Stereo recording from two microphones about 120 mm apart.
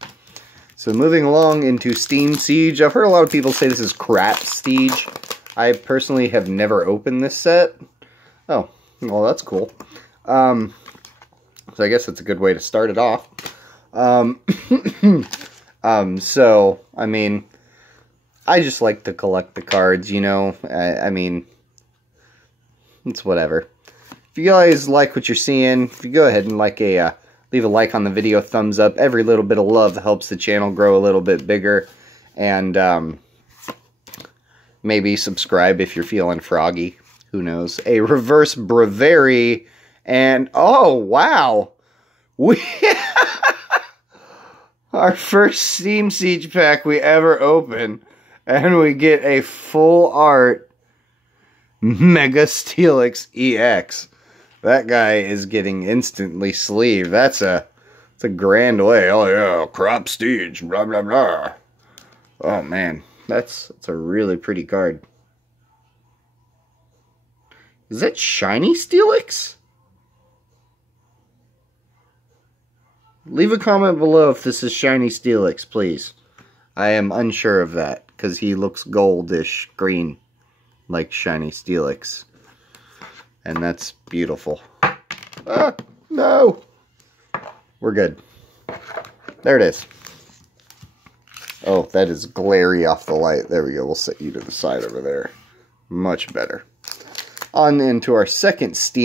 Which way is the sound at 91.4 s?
5° right (ahead or behind).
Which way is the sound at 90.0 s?
Centre (ahead or behind).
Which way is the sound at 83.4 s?
5° right (ahead or behind).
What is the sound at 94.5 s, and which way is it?
Speech, 10° right (ahead or behind).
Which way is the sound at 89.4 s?
10° right (ahead or behind).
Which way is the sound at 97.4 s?
30° right (ahead or behind).